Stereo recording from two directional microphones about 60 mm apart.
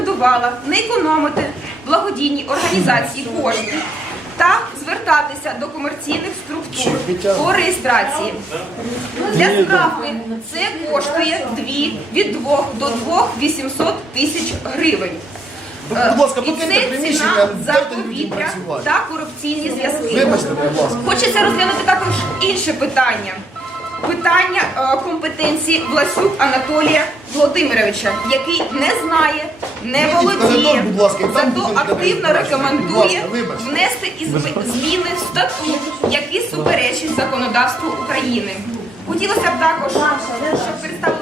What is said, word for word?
рекомендувала не економити благодійній організації кошти та звертатися до комерційних структур по реєстрації. Для справки це коштує від двох до двох вісімсот тисяч гривень. І це ціна за повітря та корупційні зв'язки. Хочеться розглянути також інше питання. Питання компетенції Власюк Анатолія Володимировича, який не знає, не володіє, зато активно рекомендує внести зміни в статут, які суперечать законодавству України. Хотілося б також, щоб представили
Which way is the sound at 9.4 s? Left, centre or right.
Centre.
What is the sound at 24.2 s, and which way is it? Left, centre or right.
A woman's voice, centre.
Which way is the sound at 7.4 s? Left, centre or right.
Centre.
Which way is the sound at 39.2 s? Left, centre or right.
Centre.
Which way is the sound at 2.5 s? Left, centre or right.
Centre.